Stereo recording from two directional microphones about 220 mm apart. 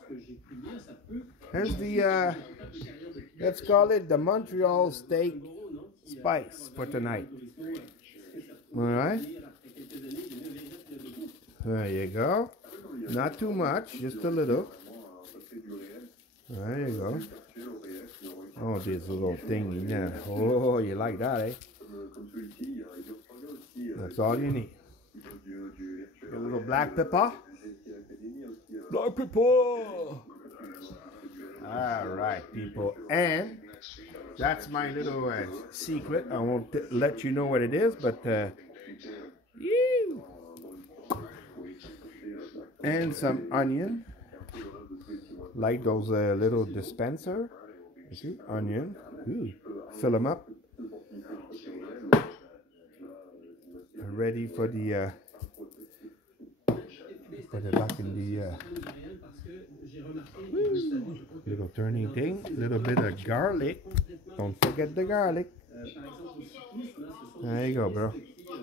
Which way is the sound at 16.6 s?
30° left (ahead or behind).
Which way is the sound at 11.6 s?
40° left (ahead or behind).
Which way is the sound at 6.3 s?
35° left (ahead or behind).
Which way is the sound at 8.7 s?
35° left (ahead or behind).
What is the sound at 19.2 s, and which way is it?
Speech, 35° left (ahead or behind).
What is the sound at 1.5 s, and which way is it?
Speech, 35° left (ahead or behind).